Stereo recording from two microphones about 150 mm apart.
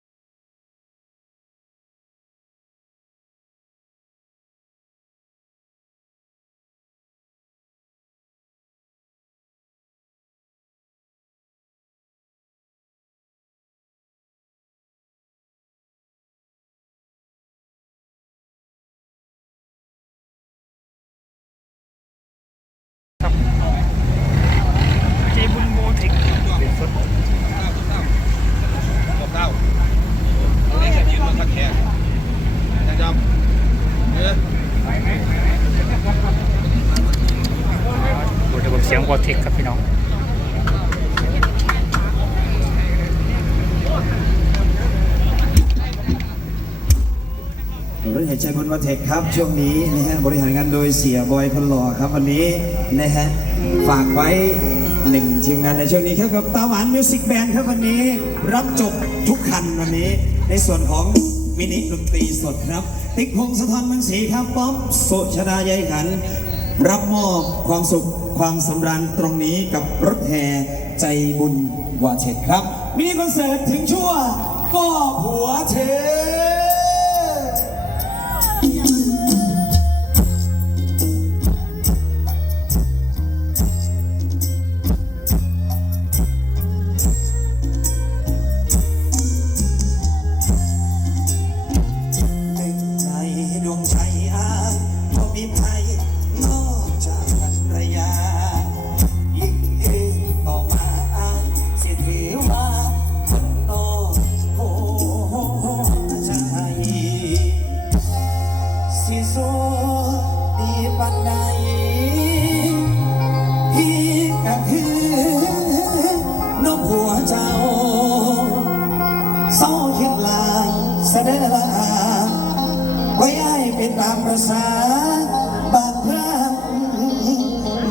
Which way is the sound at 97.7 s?
20° left (ahead or behind).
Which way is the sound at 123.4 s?
20° right (ahead or behind).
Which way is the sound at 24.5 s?
90° left.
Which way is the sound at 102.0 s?
15° left (ahead or behind).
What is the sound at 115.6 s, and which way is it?
Music, 20° right (ahead or behind).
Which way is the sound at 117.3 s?
15° right (ahead or behind).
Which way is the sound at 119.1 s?
50° right (ahead or behind).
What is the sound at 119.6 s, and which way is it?
Music, 20° right (ahead or behind).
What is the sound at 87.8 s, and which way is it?
Music, 20° left (ahead or behind).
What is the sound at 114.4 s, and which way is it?
Music, 15° right (ahead or behind).